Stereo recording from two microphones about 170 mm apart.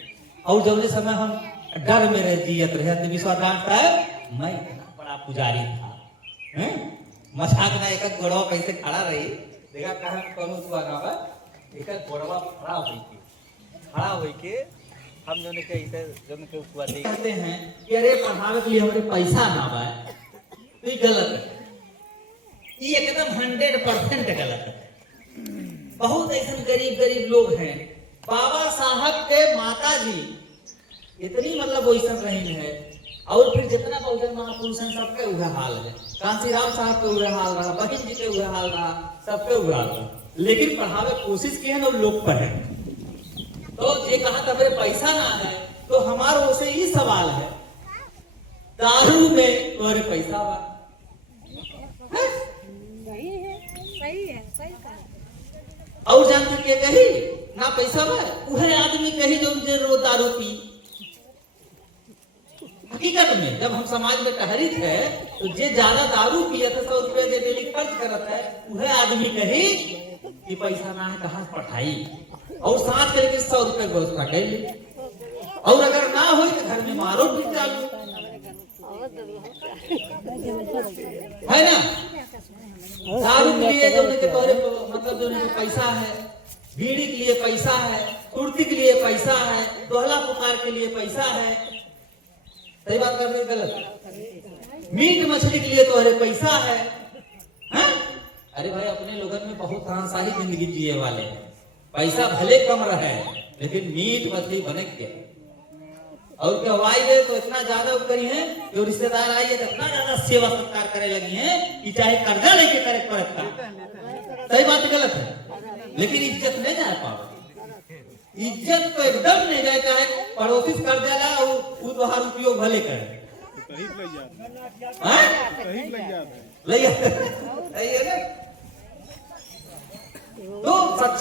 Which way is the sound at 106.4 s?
30° right (ahead or behind).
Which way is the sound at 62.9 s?
30° right (ahead or behind).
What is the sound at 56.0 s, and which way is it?
A man's voice, 30° right (ahead or behind).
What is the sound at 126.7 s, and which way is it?
Speech, 30° right (ahead or behind).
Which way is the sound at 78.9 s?
55° right (ahead or behind).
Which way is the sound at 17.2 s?
25° right (ahead or behind).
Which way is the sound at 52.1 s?
30° right (ahead or behind).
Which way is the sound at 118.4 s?
30° right (ahead or behind).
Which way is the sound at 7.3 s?
30° right (ahead or behind).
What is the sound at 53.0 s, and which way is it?
Music, 55° right (ahead or behind).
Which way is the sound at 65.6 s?
30° right (ahead or behind).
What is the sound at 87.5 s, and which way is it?
Speech, 30° right (ahead or behind).